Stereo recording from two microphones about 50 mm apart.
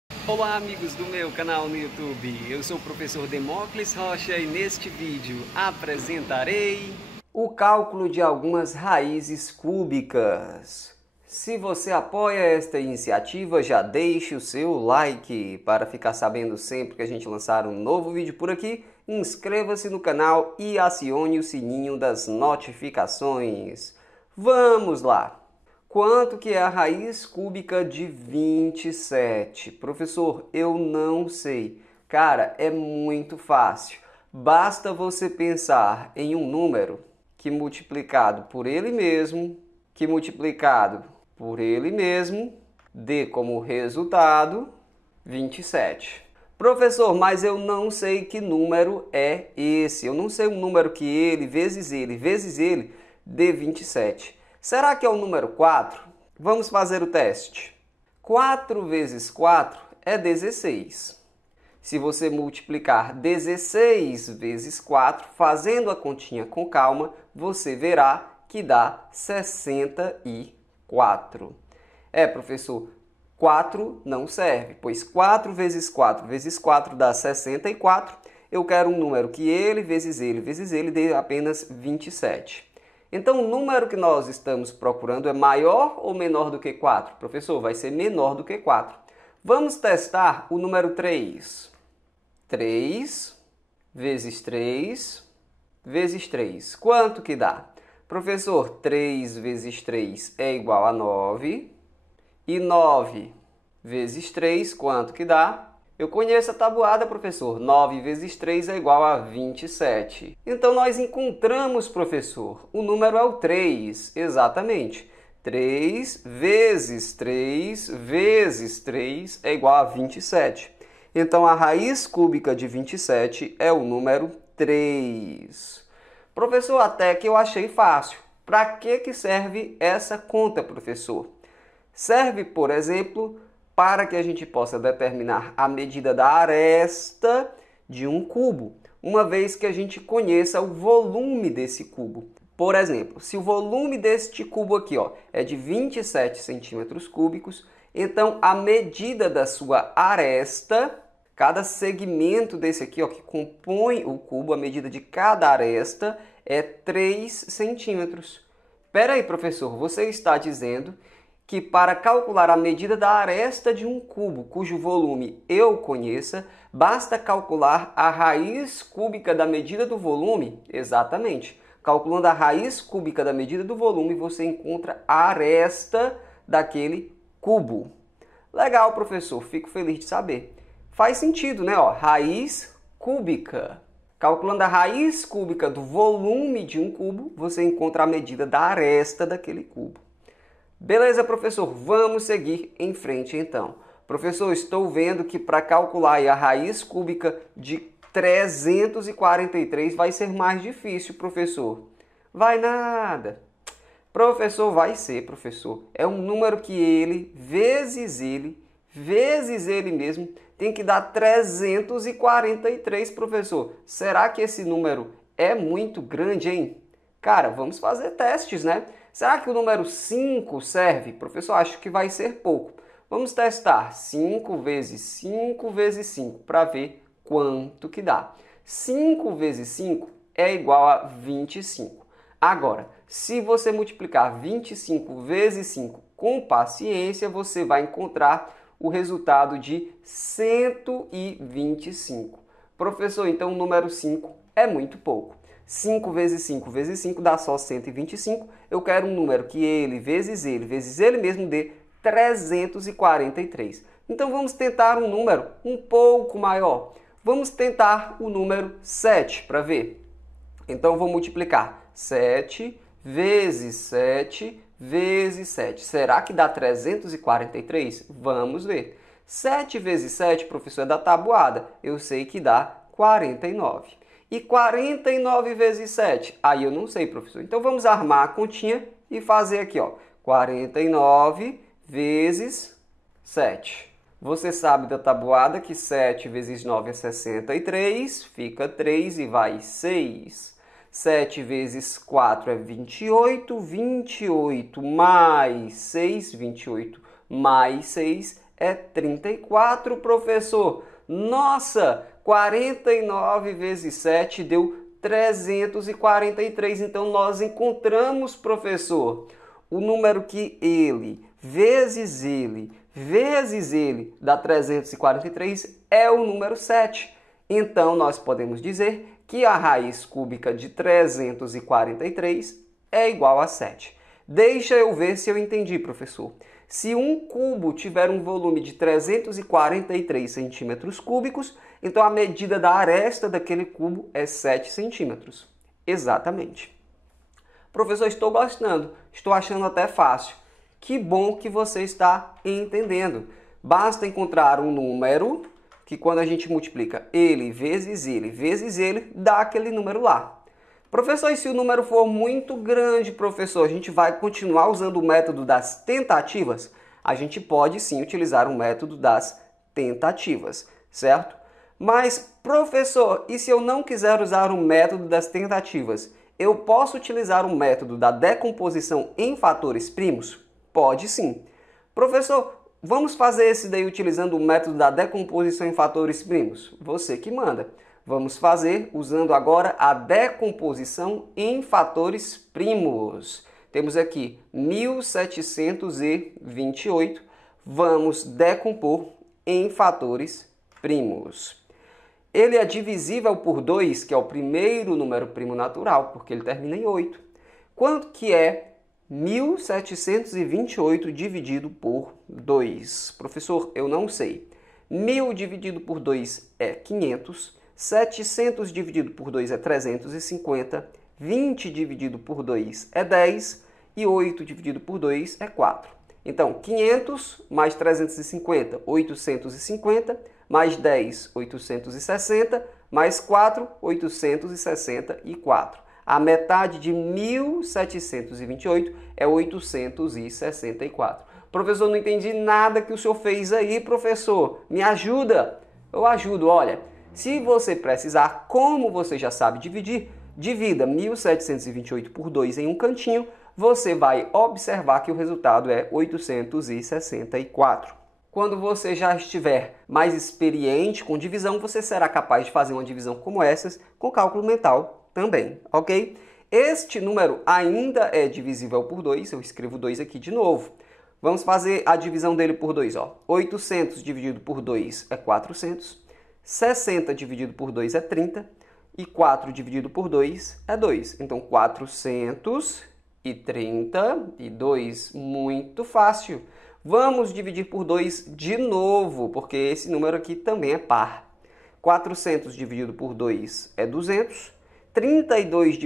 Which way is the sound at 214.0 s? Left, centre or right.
Centre.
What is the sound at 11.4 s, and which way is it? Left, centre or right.
Speech, centre.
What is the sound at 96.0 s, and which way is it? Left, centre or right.
Speech, centre.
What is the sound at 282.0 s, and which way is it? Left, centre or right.
Speech, centre.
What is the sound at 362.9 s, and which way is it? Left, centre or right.
Speech, left.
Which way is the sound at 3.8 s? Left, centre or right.
Centre.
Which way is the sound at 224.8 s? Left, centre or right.
Centre.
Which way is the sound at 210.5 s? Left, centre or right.
Centre.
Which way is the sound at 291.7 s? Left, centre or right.
Left.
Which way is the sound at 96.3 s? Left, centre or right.
Centre.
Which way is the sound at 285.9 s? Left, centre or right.
Centre.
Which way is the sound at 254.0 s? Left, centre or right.
Centre.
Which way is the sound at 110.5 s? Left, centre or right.
Centre.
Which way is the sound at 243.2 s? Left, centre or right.
Centre.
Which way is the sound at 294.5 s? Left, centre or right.
Left.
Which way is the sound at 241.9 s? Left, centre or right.
Centre.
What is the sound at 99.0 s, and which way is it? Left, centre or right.
Speech, left.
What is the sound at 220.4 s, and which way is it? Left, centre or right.
Speech, left.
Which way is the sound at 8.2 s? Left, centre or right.
Left.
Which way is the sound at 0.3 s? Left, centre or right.
Centre.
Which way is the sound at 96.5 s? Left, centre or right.
Centre.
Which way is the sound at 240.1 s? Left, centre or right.
Centre.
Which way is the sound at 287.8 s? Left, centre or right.
Left.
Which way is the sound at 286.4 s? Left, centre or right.
Left.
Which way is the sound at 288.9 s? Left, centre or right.
Left.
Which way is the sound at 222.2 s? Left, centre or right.
Centre.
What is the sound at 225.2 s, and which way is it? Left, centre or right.
Speech, centre.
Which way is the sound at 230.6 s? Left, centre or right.
Centre.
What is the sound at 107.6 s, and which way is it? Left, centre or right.
Speech, centre.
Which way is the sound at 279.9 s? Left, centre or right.
Centre.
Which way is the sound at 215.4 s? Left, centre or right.
Right.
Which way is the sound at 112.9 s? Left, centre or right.
Left.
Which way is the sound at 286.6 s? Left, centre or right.
Centre.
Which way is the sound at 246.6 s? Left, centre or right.
Centre.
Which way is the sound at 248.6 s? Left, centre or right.
Centre.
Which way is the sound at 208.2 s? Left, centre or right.
Centre.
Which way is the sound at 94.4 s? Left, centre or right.
Centre.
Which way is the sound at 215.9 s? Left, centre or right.
Centre.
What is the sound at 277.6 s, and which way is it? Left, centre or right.
Speech, left.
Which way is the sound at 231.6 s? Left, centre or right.
Centre.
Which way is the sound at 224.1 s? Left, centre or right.
Centre.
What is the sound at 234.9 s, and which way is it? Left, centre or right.
Speech, centre.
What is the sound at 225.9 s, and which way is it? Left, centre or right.
Speech, centre.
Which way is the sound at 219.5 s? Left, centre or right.
Left.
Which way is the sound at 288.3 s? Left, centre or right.
Centre.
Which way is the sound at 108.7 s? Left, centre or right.
Centre.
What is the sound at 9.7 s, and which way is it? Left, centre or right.
Speech, centre.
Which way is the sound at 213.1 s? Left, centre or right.
Centre.